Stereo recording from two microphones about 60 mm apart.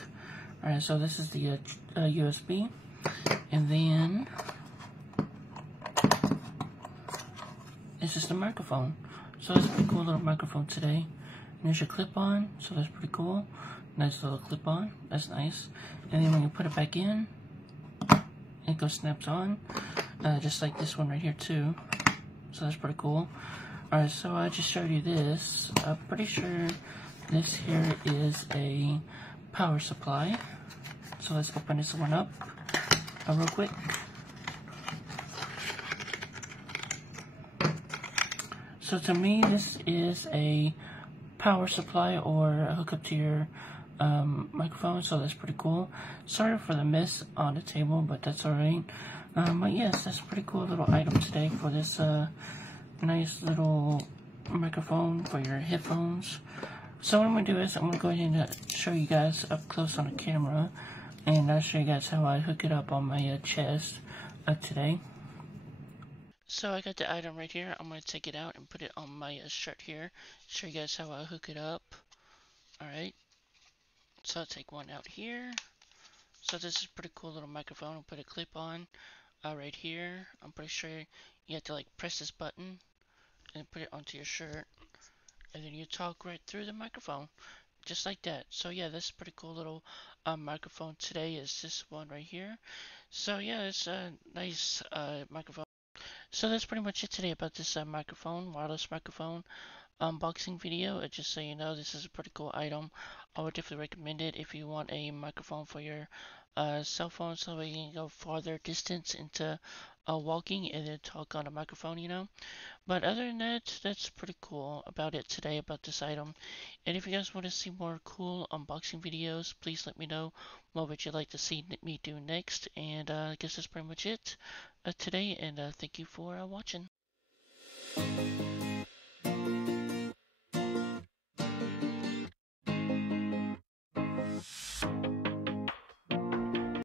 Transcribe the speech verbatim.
Alright, so this is the uh, uh, U S B. And then it's just a microphone. So it's a pretty cool little microphone today. And there's your clip-on, so that's pretty cool. Nice little clip-on, that's nice. And then when you put it back in, it goes snaps on, uh, just like this one right here too. So that's pretty cool. Alright, so I just showed you this. I'm pretty sure this here is a power supply. So let's open this one up uh, real quick. So to me, this is a power supply or a hookup to your um, microphone, so that's pretty cool. Sorry for the mess on the table, but that's alright. Um, but yes, that's a pretty cool little item today for this uh, nice little microphone for your headphones. So what I'm going to do is I'm going to go ahead and uh, show you guys up close on the camera, and I'll show you guys how I hook it up on my uh, chest uh, today. So I got the item right here. I'm going to take it out and put it on my uh, shirt here. Show you guys how I hook it up. Alright. So I'll take one out here. So this is a pretty cool little microphone. I'll put a clip on uh, right here. I'm pretty sure you have to like press this button and put it onto your shirt. And then you talk right through the microphone. Just like that. So yeah, this is a pretty cool little uh, microphone today. Is this one right here. So yeah, it's a nice uh, microphone. So that's pretty much it today about this uh, microphone, wireless microphone unboxing video. Uh, just so you know, this is a pretty cool item. I would definitely recommend it if you want a microphone for your uh, cell phone, so that you can go farther distance into uh, walking and then talk on a microphone, you know. But other than that, that's pretty cool about it today, about this item. And if you guys want to see more cool unboxing videos, please let me know what would you like to see me do next. And uh, I guess that's pretty much it uh, today, and uh, thank you for uh, watching.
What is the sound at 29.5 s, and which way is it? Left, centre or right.
Speech, right.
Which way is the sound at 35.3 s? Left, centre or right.
Centre.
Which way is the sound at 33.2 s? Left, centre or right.
Centre.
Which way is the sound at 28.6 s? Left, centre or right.
Right.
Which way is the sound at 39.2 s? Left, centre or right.
Right.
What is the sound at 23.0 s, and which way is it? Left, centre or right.
Speech, right.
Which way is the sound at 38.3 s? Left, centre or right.
Right.